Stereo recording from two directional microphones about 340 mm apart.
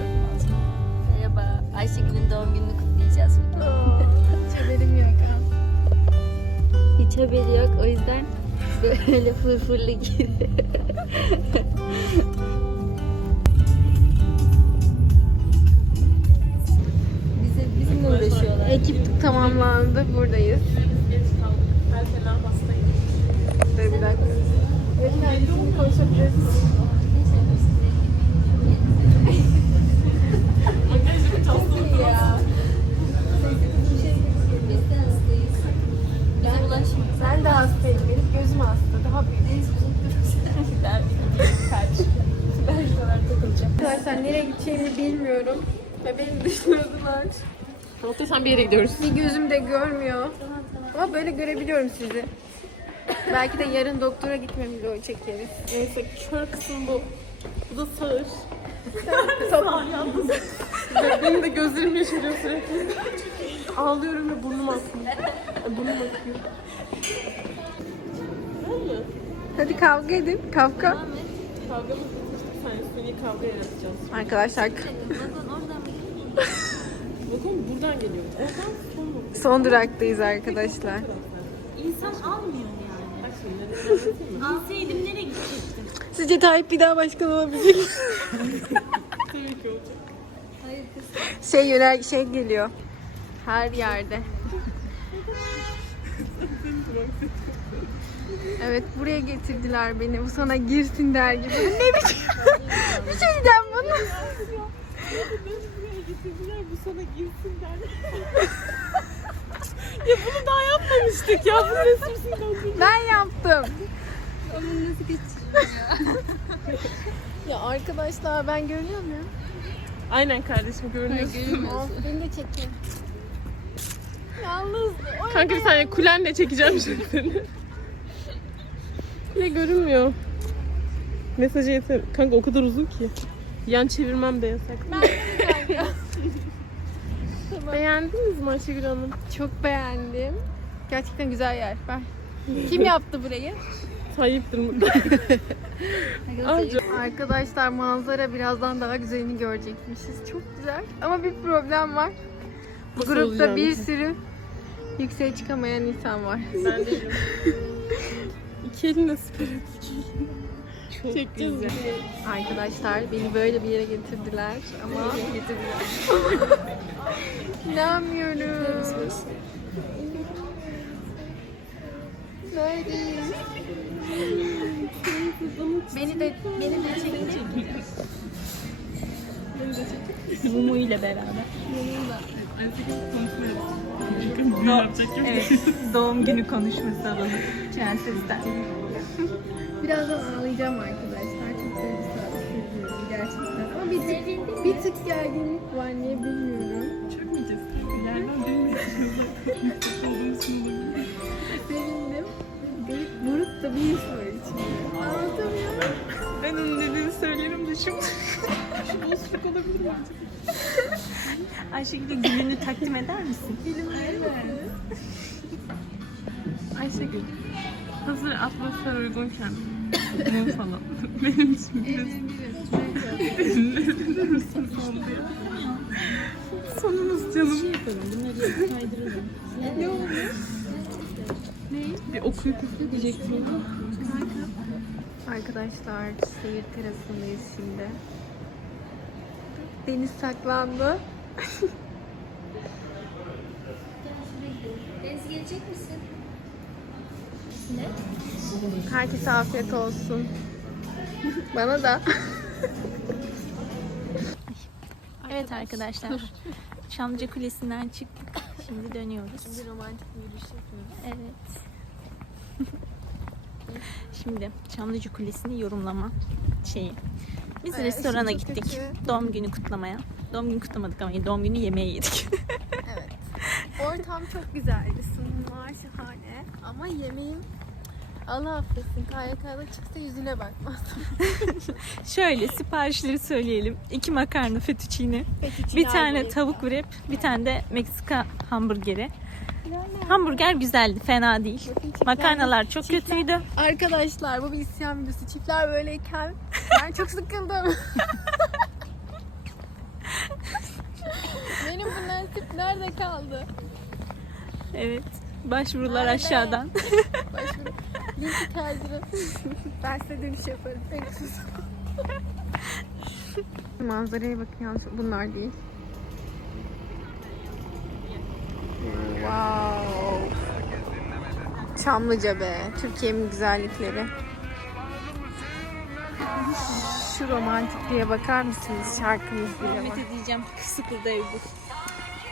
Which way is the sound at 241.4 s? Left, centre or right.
Centre.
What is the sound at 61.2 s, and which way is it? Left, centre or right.
Speech, centre.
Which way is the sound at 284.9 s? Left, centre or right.
Centre.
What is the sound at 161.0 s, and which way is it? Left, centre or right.
Speech, right.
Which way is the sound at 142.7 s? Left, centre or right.
Centre.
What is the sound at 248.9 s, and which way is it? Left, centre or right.
A woman's voice, centre.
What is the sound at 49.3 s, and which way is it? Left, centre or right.
A woman's voice, centre.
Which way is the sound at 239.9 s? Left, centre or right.
Centre.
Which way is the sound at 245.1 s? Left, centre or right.
Right.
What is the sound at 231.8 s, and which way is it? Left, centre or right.
Speech, centre.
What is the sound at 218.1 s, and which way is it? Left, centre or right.
Speech, centre.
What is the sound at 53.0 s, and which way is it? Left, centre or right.
A woman's voice, centre.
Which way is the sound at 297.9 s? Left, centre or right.
Centre.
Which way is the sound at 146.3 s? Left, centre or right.
Right.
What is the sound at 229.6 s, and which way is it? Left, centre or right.
Speech, centre.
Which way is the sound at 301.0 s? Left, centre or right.
Centre.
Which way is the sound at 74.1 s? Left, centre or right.
Centre.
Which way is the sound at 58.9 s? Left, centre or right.
Centre.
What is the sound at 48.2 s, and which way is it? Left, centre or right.
A woman's voice, right.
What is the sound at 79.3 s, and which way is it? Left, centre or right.
A woman's voice, centre.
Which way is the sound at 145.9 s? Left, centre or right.
Centre.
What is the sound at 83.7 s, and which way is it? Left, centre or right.
Speech, centre.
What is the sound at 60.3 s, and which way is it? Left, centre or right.
Laughter, centre.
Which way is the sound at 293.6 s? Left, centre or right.
Left.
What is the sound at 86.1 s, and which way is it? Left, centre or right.
Speech, centre.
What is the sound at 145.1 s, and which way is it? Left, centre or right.
Speech, right.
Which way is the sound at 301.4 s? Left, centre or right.
Centre.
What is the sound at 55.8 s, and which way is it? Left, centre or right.
A woman's voice, centre.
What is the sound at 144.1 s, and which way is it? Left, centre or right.
Speech, centre.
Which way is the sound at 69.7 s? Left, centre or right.
Centre.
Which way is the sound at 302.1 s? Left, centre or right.
Centre.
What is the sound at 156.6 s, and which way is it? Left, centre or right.
A woman's voice, centre.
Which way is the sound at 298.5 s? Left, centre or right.
Centre.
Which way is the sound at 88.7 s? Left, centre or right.
Centre.